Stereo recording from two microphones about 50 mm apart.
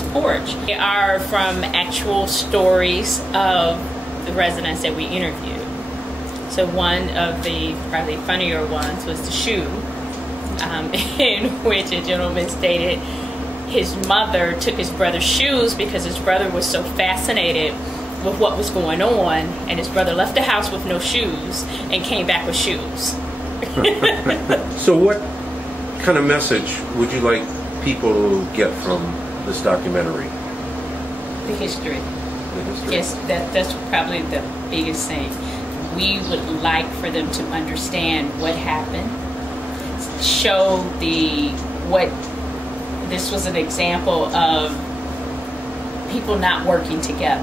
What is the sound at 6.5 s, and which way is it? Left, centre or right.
Speech, centre.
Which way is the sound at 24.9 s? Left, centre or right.
Centre.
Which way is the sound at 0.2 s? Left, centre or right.
Centre.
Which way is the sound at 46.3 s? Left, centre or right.
Centre.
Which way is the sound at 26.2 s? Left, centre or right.
Right.